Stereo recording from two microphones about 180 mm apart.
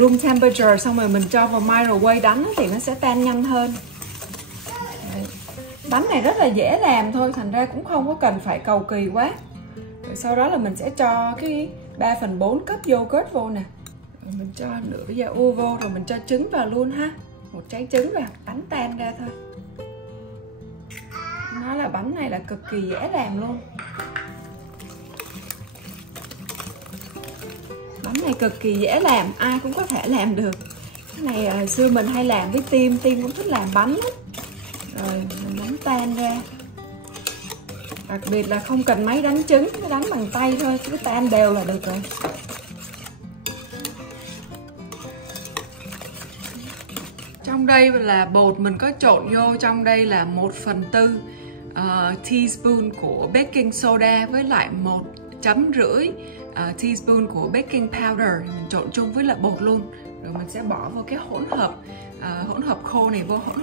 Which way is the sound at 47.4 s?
55° right (ahead or behind).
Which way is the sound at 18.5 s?
50° right (ahead or behind).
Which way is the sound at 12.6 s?
35° right (ahead or behind).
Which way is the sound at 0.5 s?
35° right (ahead or behind).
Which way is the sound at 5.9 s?
40° right (ahead or behind).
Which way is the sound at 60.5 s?
50° right (ahead or behind).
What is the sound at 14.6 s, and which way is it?
A woman's voice, 45° right (ahead or behind).